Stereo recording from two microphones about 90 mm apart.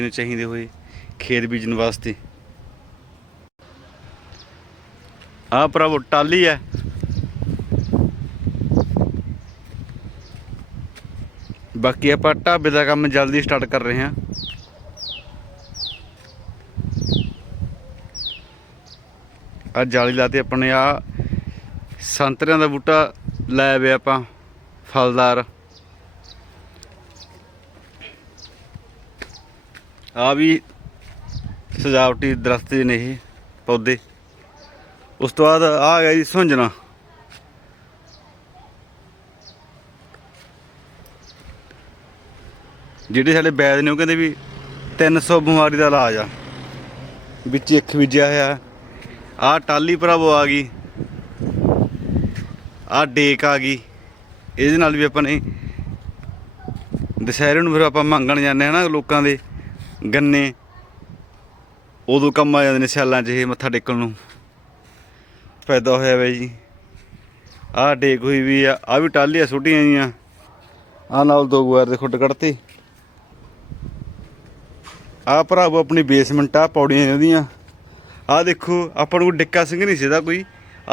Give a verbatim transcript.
ਚਾਹੀਦੇ ਹੋਏ ਖੇਤ ਬੀਜਣ ਵਾਸਤੇ। ਆਹ ਭਰਾਵੋ ਟਾਲੀ ਹੈ, ਬਾਕੀ ਆਪਾਂ ਢਾਬੇ ਦਾ ਕੰਮ ਜਲਦੀ ਸਟਾਰਟ ਕਰ ਰਹੇ ਹਾਂ। ਆ ਜਾਲੀ ਲਾਤੇ ਆਪਣੇ। ਆ ਸੰਤਰਿਆਂ ਦਾ ਬੂਟਾ ਲਾਇਆ ਵੇ ਆਪਾਂ ਫਲਦਾਰ। ਆ ਵੀ ਸਜਾਵਟੀ ਦਰਖਤ ਨੇ ਇਹ ਪੌਦੇ। ਉਸ ਤੋਂ ਬਾਅਦ ਆ ਗਿਆ ਜੀ ਸੁੰਝਣਾ। ਜਿਹੜੇ ਸਾਡੇ ਵੈਦ ਨੇ ਉਹ ਕਹਿੰਦੇ ਵੀ ਤਿੰਨ ਸੌ ਬਿਮਾਰੀ ਦਾ ਇਲਾਜ ਆ। ਵਿੱਚ ਇੱਕ ਬੀਜਿਆ ਹੋਇਆ। ਆਹ ਟਾਲੀ ਭਰਾਵੋ ਆ ਗਈ। ਆਹ ਡੇਕ ਆ ਗਈ। ਇਹਦੇ ਨਾਲ ਵੀ ਆਪਾਂ ਨੇ ਦੁਸਹਿਰੇ ਨੂੰ ਫਿਰ ਆਪਾਂ ਮੰਗਣ ਜਾਂਦੇ ਹਾਂ ਨਾ ਲੋਕਾਂ ਦੇ ਗੰਨੇ, ਉਦੋਂ ਕੰਮ ਆ ਜਾਂਦੇ ਨੇ ਸਿਆਲਾਂ 'ਚ ਇਹ ਮੱਥਾ ਟੇਕਣ ਨੂੰ ਫਾਇਦਾ ਹੋਇਆ ਵਾ ਜੀ। ਆਹ ਡੇਕ ਹੋਈ ਵੀ ਆ। ਆਹ ਵੀ ਟਾਲੀਆਂ ਛੋਟੀਆਂ ਜੀਆਂ। ਆਹ ਨਾਲ ਦੋ ਗੁਆਰ ਦੇ ਖੁੱਡ ਕੱਢਤੇ। ਆਹ ਭਰਾਵੋ ਆਪਣੀ ਬੇਸਮੈਂਟ ਆ, ਪੌੜੀਆਂ ਉਹਦੀਆਂ। ਆਹ ਦੇਖੋ ਆਪਾਂ ਨੂੰ ਡਿੱਕਾ ਸਿੰਘ ਨਹੀਂ ਸੀਦਾ ਕੋਈ।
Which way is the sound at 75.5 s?
35° left (ahead or behind).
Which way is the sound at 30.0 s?
15° left (ahead or behind).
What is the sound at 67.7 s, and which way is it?
Speech, 20° left (ahead or behind).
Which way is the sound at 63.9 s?
15° left (ahead or behind).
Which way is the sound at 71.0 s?
40° left (ahead or behind).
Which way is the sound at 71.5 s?
60° left (ahead or behind).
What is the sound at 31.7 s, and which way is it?
Speech, 15° left (ahead or behind).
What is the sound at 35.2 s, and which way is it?
Speech, 35° left (ahead or behind).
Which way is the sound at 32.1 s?
5° left (ahead or behind).